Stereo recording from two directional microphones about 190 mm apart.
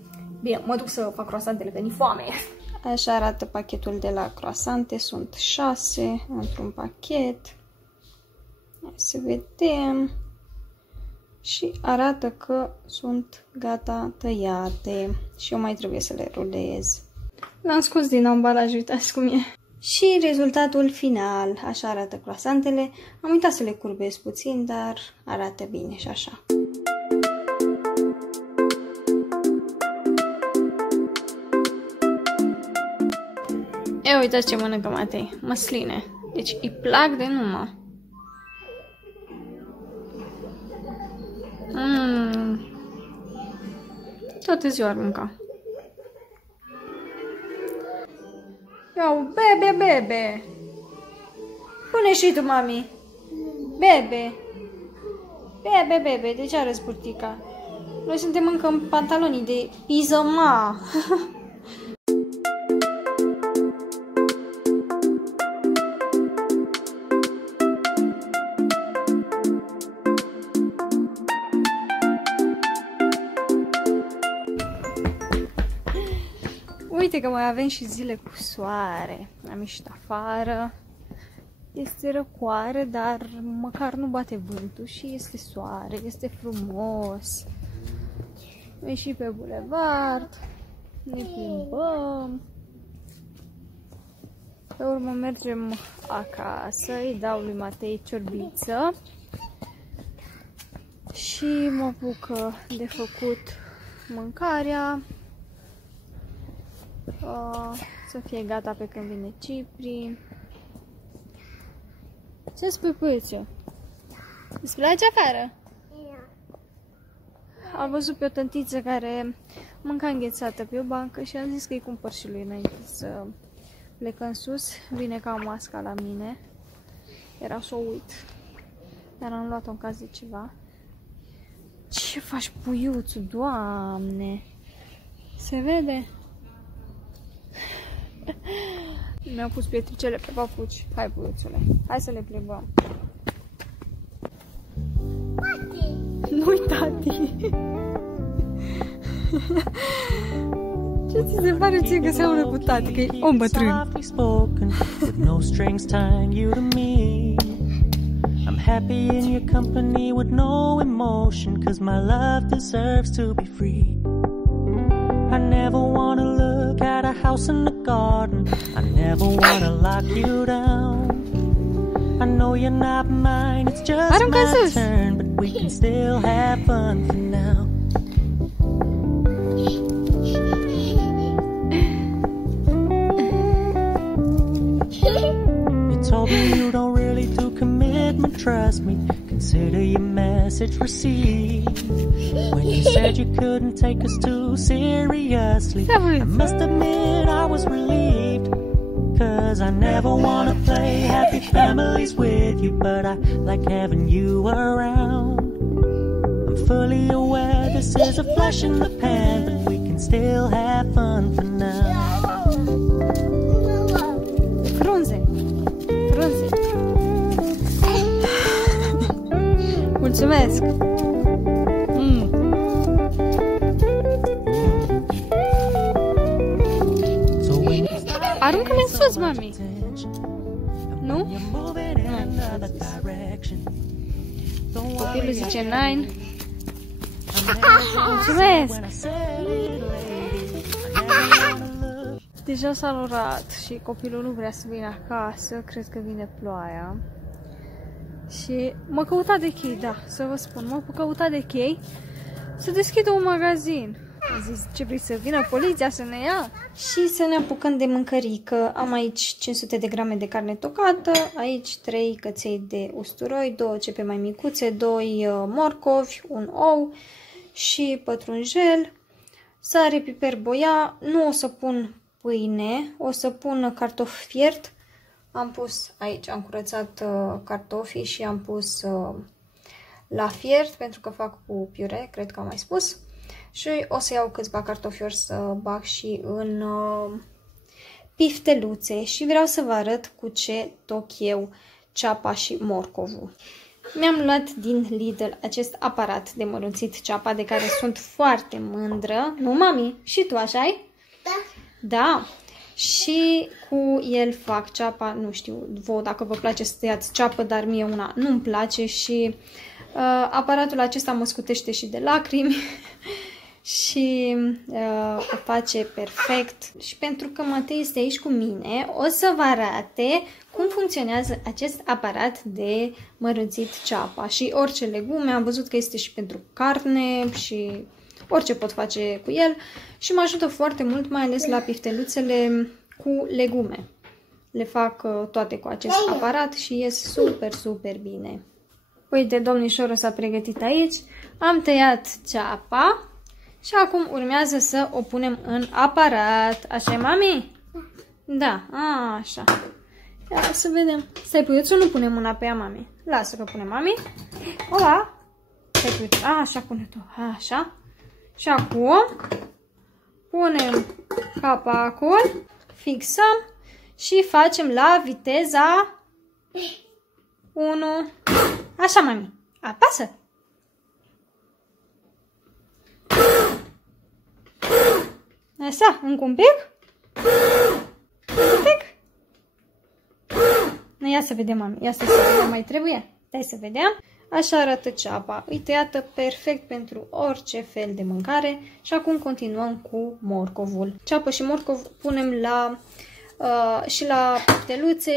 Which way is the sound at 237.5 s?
15° right (ahead or behind).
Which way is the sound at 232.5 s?
Centre (ahead or behind).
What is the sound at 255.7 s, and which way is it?
A woman's voice, 5° right (ahead or behind).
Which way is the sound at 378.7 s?
5° right (ahead or behind).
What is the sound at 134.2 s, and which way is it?
A woman's voice, 45° right (ahead or behind).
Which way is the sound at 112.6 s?
20° right (ahead or behind).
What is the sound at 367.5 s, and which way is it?
A woman's voice, centre (ahead or behind).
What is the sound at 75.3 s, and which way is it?
Music, 20° left (ahead or behind).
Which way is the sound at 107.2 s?
Centre (ahead or behind).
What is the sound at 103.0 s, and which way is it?
Speech, 25° left (ahead or behind).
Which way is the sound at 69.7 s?
Centre (ahead or behind).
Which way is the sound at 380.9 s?
5° right (ahead or behind).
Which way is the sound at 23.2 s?
Centre (ahead or behind).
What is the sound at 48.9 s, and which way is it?
A woman's voice, 5° left (ahead or behind).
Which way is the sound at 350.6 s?
25° right (ahead or behind).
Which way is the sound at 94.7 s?
15° right (ahead or behind).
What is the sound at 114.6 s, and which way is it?
Speech, 40° right (ahead or behind).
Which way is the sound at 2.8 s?
Centre (ahead or behind).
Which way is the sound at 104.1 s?
Centre (ahead or behind).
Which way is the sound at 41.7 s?
Centre (ahead or behind).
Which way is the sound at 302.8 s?
Centre (ahead or behind).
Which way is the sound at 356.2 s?
10° right (ahead or behind).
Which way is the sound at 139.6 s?
Centre (ahead or behind).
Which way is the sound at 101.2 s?
Centre (ahead or behind).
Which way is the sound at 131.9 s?
Centre (ahead or behind).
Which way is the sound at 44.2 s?
Centre (ahead or behind).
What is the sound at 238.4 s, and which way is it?
A woman's voice, 10° right (ahead or behind).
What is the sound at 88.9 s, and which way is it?
A child's voice, 10° right (ahead or behind).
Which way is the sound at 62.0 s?
Centre (ahead or behind).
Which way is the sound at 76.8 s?
Centre (ahead or behind).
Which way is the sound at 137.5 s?
35° right (ahead or behind).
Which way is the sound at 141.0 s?
10° left (ahead or behind).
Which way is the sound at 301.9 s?
Centre (ahead or behind).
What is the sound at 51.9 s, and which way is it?
A woman's voice, centre (ahead or behind).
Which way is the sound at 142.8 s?
20° left (ahead or behind).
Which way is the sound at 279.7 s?
Centre (ahead or behind).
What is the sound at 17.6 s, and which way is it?
Speech, 10° left (ahead or behind).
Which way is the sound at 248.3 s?
Centre (ahead or behind).